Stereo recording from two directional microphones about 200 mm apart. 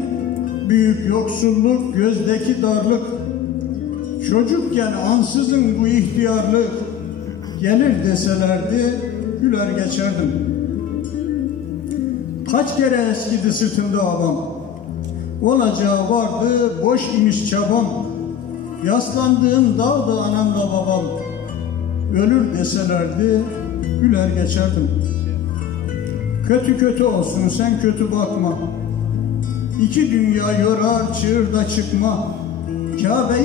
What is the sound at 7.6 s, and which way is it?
A man's voice, 40° left (ahead or behind).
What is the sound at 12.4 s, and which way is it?
A man's voice, 45° left (ahead or behind).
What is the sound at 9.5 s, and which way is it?
A man's voice, 45° left (ahead or behind).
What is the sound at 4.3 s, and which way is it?
A man's voice, 45° left (ahead or behind).